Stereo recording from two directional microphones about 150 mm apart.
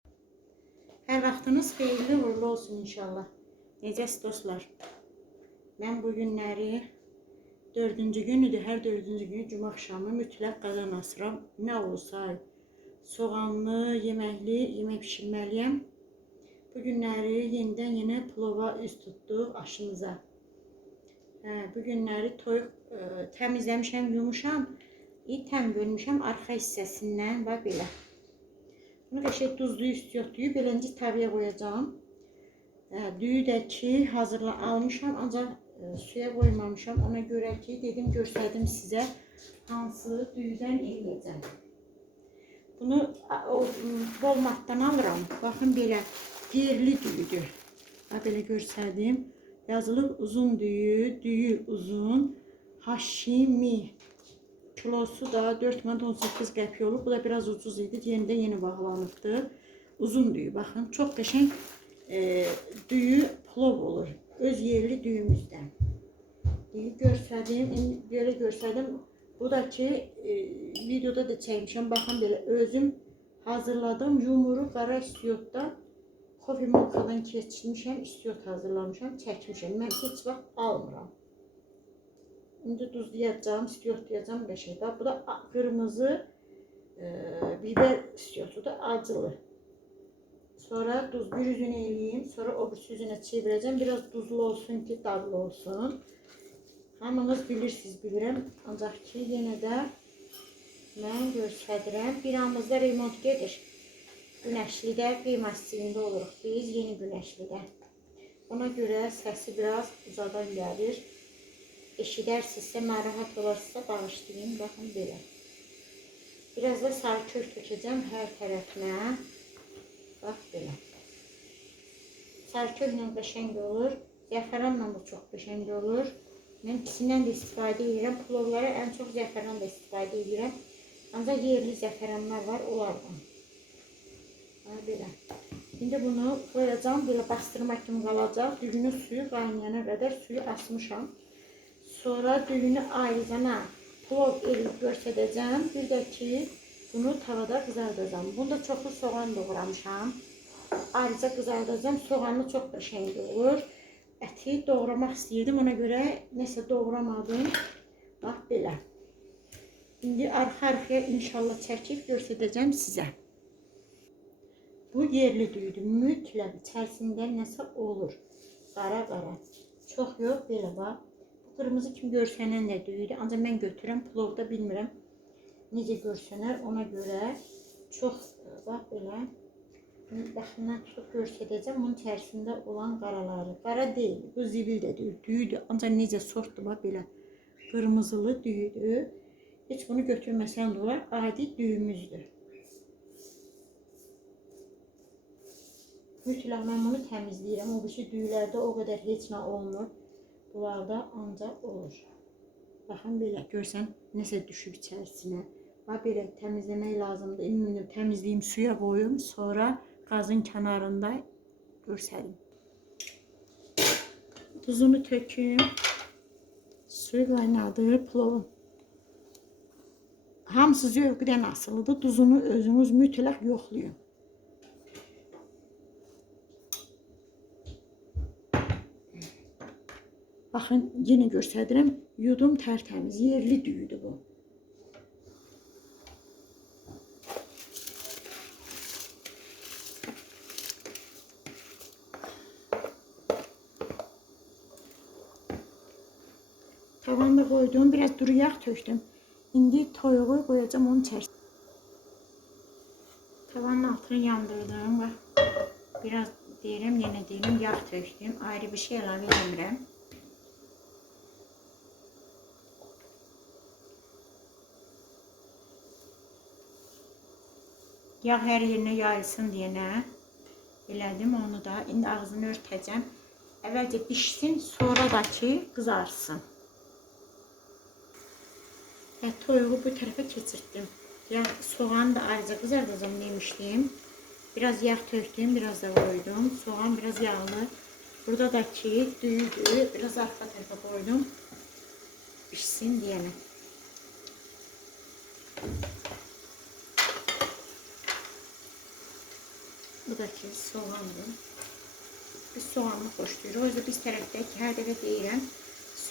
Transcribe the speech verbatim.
Hər vaxtınız xeyirli uğurlu olsun inşallah. Necəsiz dostlar? Mən bu günləri dördüncü günüdür. Hər dördüncü gün cuma axşamı mütləq qazan asıram. Nə olsa soğanlı, yeməkli, yemək pişirməliyəm. Bu günləri yenidən yenə plova üz tutduq aşımıza. Hə, bu günləri toyuq ə, təmizləmişəm, yumuşam. İtəm bölmüşəm arxa hissəsindən və belə. Bunu qəşəng duzluyu üstü yoxduyub, beləncə tavaya qoyacağım. Düyü də ki, hazırla almışam, ancaq e, suya qoymamışam. Ona görə ki, dedim, göstərdim sizə hansı düyüdən eləyəcəm. Bunu o, Walmartdan alıram. Baxın, belə yerli düyüdür. Belə göstərdim. Yazılıb uzun düyü, düyü uzun, Hashimi. Kilosu da dörd manat on səkkiz qəpik olub. Bu da biraz ucuz idi. Yenidən yeni bağlanıbdır. Uzun düyü. Baxın, çox qəşəng e, düyü plov olur. Öz yerli düyümüzdən. E, görsədim, belə görsədim. Bu da ki, e, videoda da çəkmişəm. Baxın, belə özüm hazırladım. Yumuru qara istiyotda kofe mokadan keçirmişəm. İstiyot hazırlamışam, çəkmişəm. Mən heç vaxt almıram. İndi duzlayacağım, istiyotlayacağım qəşəng. Bu da qırmızı e, biber istiyotudur, acılı. Sonra duz bir üzünü eləyim, sonra o bir üzünə çevirəcəm. Biraz duzlu olsun ki, dadlı olsun. Hamınız bilirsiniz, bilirəm. Ancaq ki, yenə də mən göstədirəm. Bir anımızda remont gedir. Günəşlidə, qiymətsizliyində oluruq. Biz yeni Günəşlidə. Ona görə səsi biraz uzadan gəlir. Eşidərsinizsə, narahat olarsa bağışlayın. Baxın, belə. Biraz da sarı kök tökəcəm hər tərəfinə. Bax, belə. Sarı köklə qəşəng olur. Zəfəranla da çox qəşəng olur. Mən ikisindən də istifadə edirəm. Plovlara ən çox zəfəran da istifadə edirəm. Ancaq yerli zəfəranlar var, onlardan. Bax, belə. İndi bunu qoyacağım, belə bastırma kimi qalacaq. Düyünün suyu qaynayana qədər suyu asmışam. Sonra düyünü ayrıcana plov eləyib göstərəcəm. Bir də ki, bunu tavada qızardacağım. Bunda çoxlu soğan doğramışam. Ayrıca qızardacağım. Soğanlı çox qəşəng olur. Əti doğramaq istəyirdim. Ona görə nəsə doğramadım. Bax, belə. İndi arxa-arxaya inşallah çəkib göstərəcəm sizə. Bu yerli düydür. Mütləq içərisində nəsə olur. Qara qara. Çox yox, belə bax. Bu qırmızı kimi görsənən də düydür. Ancaq mən götürəm, plovda bilmirəm necə görsənər. Ona görə çox bax belə. Yaxından tutub göstərəcəm bunun içərisində olan qaraları. Qara deyil, bu zibil də deyil, düyüdür. Ancaq necə sortdur, bax belə qırmızılı düyüdür. Heç bunu götürməsən də olar, adi düyümüzdür. Mütləq mən bunu təmizləyirəm. O birisi düyülərdə o qədər heç nə olmur. Bunlarda ancaq olur. Baxın belə, görsən nəsə düşüb içərisinə. Bax belə təmizləmək lazımdır. Eminim təmizləyim, suya qoyum, sonra qazın kənarında görsəlim. Tuzunu töküm. Suyu qaynadı, plovun. Hamısı zövqdən asılıdır. Tuzunu özünüz mütləq yoxlayın. Baxın, yenə göstərirəm. Yudum tərtəmiz, yerli düyüdür bu. Tavanda qoydum, biraz duru yağ tökdüm. İndi toyuğu qoyacağım onun içərisinə. Tavanın altını yandırdım. Biraz deyirəm, yenə deyirəm, yağ tökdüm. Ayrı bir şey əlavə edirəm. Yağ hər yerinə yayılsın deyənə elədim onu da. İndi ağzını örtəcəm. Əvvəlcə pişsin, sonra da ki qızarsın. Və toyuğu bu tərəfə keçirtdim. Yağ, soğanı da ayrıca qızardacağım demişdim. Biraz yağ tökdüm, biraz da koydum. Soğan biraz yağlı. Burada da ki düyüdü. Biraz arxa tərəfə koydum. Pişsin deyənə. Bu da ki soğandır. Biz soğanı xoşlayırıq. O yüzden biz tərəfdəki hər dəfə deyirəm.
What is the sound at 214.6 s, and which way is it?
Speech, 60° left (ahead or behind).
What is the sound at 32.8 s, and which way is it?
A woman's voice, 45° right (ahead or behind).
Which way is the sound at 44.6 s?
55° right (ahead or behind).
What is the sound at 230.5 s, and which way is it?
A woman's voice, 35° left (ahead or behind).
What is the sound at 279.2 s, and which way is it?
Speech, 55° left (ahead or behind).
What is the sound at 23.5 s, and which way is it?
A woman's voice, 50° right (ahead or behind).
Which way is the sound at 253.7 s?
60° left (ahead or behind).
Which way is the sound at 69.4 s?
25° right (ahead or behind).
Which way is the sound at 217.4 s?
50° left (ahead or behind).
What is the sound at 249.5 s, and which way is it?
Speech, 35° left (ahead or behind).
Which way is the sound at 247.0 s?
55° left (ahead or behind).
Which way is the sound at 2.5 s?
45° right (ahead or behind).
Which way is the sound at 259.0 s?
45° left (ahead or behind).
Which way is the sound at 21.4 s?
45° right (ahead or behind).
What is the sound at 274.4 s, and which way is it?
Hands, 5° left (ahead or behind).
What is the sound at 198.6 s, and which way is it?
Speech, 20° right (ahead or behind).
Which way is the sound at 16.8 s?
45° right (ahead or behind).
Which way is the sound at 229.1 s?
10° left (ahead or behind).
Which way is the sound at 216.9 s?
50° left (ahead or behind).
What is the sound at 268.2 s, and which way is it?
Speech, 45° left (ahead or behind).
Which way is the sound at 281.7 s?
60° left (ahead or behind).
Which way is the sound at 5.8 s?
45° right (ahead or behind).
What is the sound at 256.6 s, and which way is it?
Speech, 55° left (ahead or behind).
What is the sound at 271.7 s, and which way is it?
Speech, 45° left (ahead or behind).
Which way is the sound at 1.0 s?
75° right (ahead or behind).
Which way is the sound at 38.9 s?
45° right (ahead or behind).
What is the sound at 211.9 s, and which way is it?
Speech, 90° right.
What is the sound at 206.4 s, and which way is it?
A woman's voice, 35° right (ahead or behind).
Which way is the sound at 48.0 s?
60° right (ahead or behind).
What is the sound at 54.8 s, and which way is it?
Speech, 55° right (ahead or behind).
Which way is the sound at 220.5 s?
55° left (ahead or behind).